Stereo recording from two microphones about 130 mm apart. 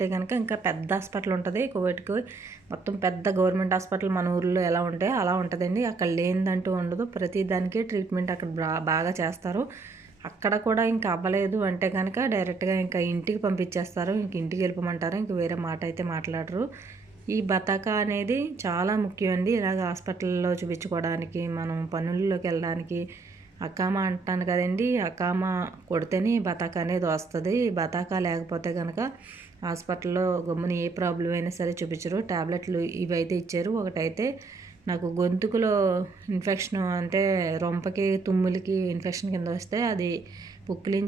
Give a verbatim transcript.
ఉంటే కనుక ఇంకా పెద్ద హాస్పిటల్ ఉంటుంది కోవిడ్కి. మొత్తం పెద్ద గవర్నమెంట్ హాస్పిటల్ మన ఊర్లో ఎలా ఉంటాయో అలా ఉంటుందండి. అక్కడ లేనిదంటూ ఉండదు, ప్రతి దానికి ట్రీట్మెంట్ అక్కడ బాగా చేస్తారు. అక్కడ కూడా ఇంకా అవ్వలేదు అంటే కనుక డైరెక్ట్గా ఇంకా ఇంటికి పంపించేస్తారు, ఇంక ఇంటికి వెళ్ళిపోమంటారు, ఇంక వేరే మాట అయితే మాట్లాడరు. ఈ బతక అనేది చాలా ముఖ్యం అండి. ఇలాగ హాస్పిటల్లో చూపించుకోవడానికి, మనం పనుల్లోకి వెళ్ళడానికి. అకామ అంటాను కదండి, అకామ కొడితేనే బతక అనేది వస్తుంది. బతక లేకపోతే కనుక హాస్పిటల్లో గమ్ముని ఏ ప్రాబ్లం అయినా సరే చూపించరు. ట్యాబ్లెట్లు ఇవైతే ఇచ్చారు. ఒకటైతే నాకు గొంతుకులో ఇన్ఫెక్షన్ అంటే రొంపకి తుమ్ములకి ఇన్ఫెక్షన్ కింద వస్తే అది పుక్కిలించి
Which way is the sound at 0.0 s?
20° right (ahead or behind).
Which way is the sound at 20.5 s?
20° right (ahead or behind).